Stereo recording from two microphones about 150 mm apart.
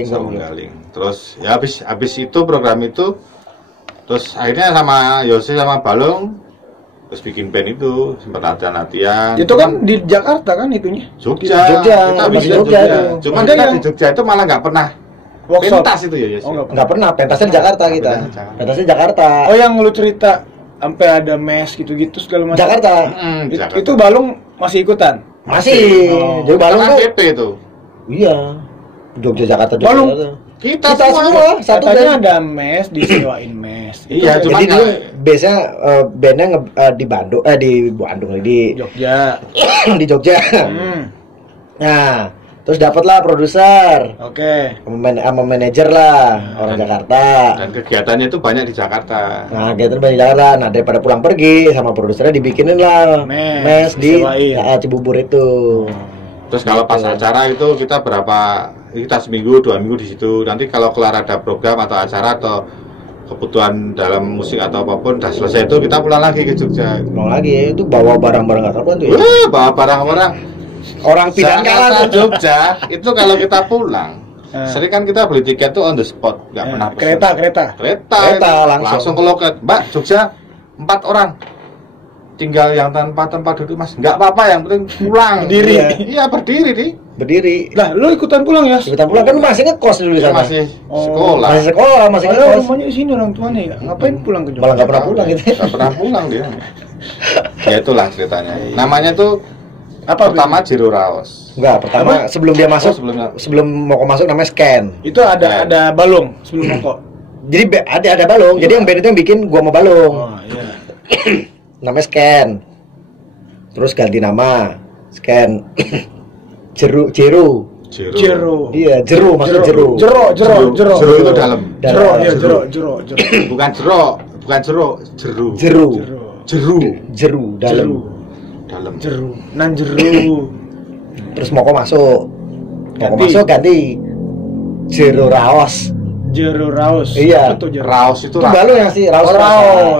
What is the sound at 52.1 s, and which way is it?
Speech, 90° right.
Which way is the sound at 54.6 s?
90° right.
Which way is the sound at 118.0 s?
30° right (ahead or behind).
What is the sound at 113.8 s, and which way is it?
A man's voice, 85° right.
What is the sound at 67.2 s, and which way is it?
A man's voice, 80° right.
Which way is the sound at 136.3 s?
35° right (ahead or behind).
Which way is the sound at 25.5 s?
90° right.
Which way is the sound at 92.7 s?
35° right (ahead or behind).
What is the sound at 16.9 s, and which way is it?
A man's voice, 75° right (ahead or behind).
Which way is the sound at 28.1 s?
80° right.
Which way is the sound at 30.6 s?
30° right (ahead or behind).